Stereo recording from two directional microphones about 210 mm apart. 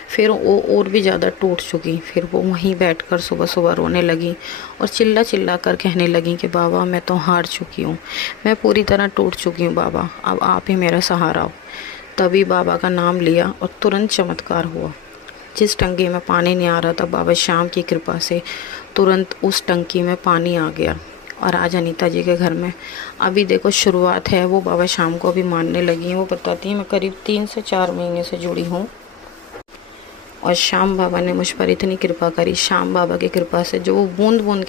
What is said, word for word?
फिर वो और भी ज़्यादा टूट चुकी। फिर वो वहीं बैठकर सुबह सुबह रोने लगी और चिल्ला चिल्ला कर कहने लगी कि बाबा मैं तो हार चुकी हूँ, मैं पूरी तरह टूट चुकी हूँ बाबा, अब आप ही मेरा सहारा हो। तभी बाबा का नाम लिया और तुरंत चमत्कार हुआ। जिस टंकी में पानी नहीं आ रहा था, बाबा श्याम की कृपा से तुरंत उस टंकी में पानी आ गया। और आज अनीता जी के घर में अभी देखो शुरुआत है, वो बाबा श्याम को भी मानने लगी हैं। वो बताती हैं मैं करीब तीन से चार महीने से जुड़ी हूँ और श्याम बाबा ने मुझ पर इतनी कृपा करी। श्याम बाबा की कृपा से जो वो बूंद बूंद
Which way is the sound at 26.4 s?
25° left (ahead or behind).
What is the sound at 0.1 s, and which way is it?
Speech, 35° left (ahead or behind).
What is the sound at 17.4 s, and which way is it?
Speech, 45° left (ahead or behind).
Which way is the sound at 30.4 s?
35° left (ahead or behind).